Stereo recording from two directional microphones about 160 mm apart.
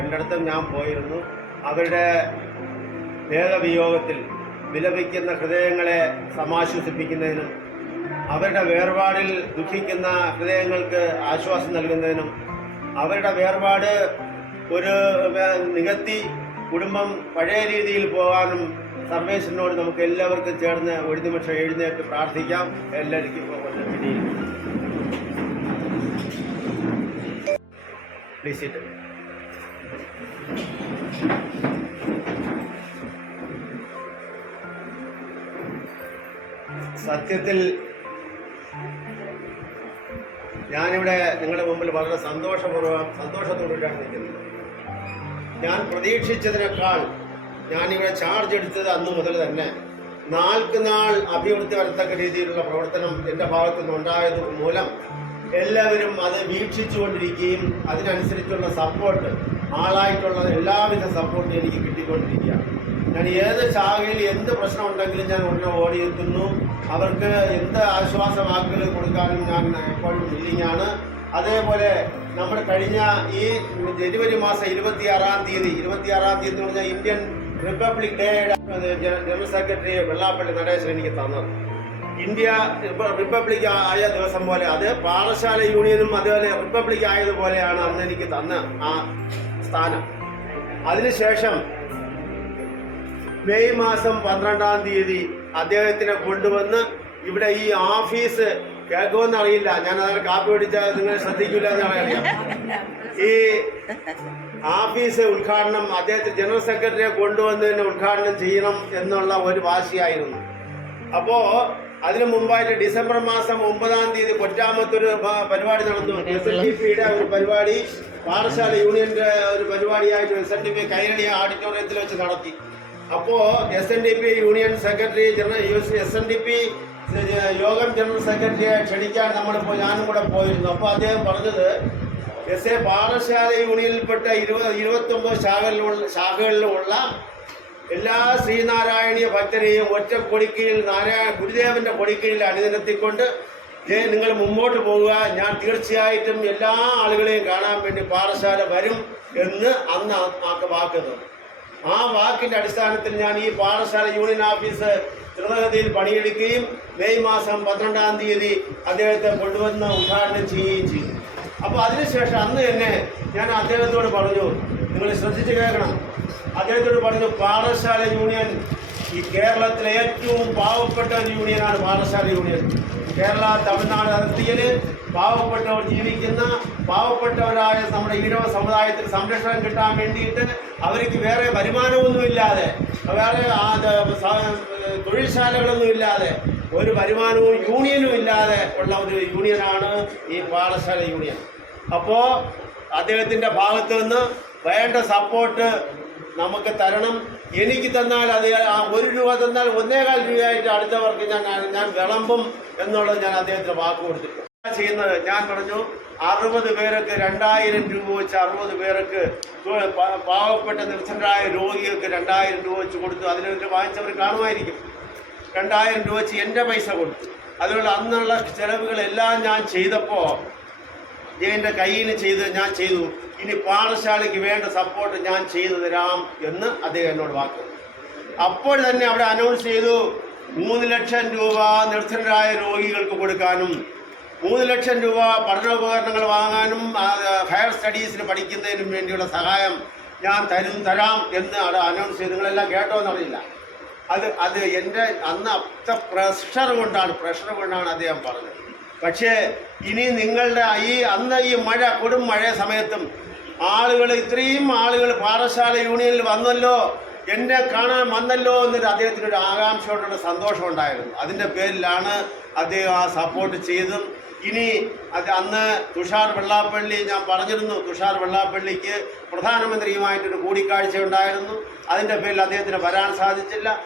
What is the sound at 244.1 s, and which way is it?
A man's voice, 10° right (ahead or behind).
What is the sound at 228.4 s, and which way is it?
A man's voice, 5° right (ahead or behind).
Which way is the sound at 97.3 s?
10° left (ahead or behind).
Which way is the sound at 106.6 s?
10° right (ahead or behind).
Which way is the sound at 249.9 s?
5° right (ahead or behind).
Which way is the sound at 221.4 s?
5° right (ahead or behind).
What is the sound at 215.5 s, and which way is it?
A man's voice, 5° right (ahead or behind).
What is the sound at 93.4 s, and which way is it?
A man's voice, 15° left (ahead or behind).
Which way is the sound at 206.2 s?
15° right (ahead or behind).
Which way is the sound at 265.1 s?
Centre (ahead or behind).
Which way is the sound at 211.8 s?
Centre (ahead or behind).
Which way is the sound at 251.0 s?
10° right (ahead or behind).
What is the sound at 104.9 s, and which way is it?
A man's voice, 20° right (ahead or behind).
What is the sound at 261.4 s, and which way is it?
A man's voice, centre (ahead or behind).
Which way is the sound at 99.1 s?
15° right (ahead or behind).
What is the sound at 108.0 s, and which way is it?
A man's voice, 15° left (ahead or behind).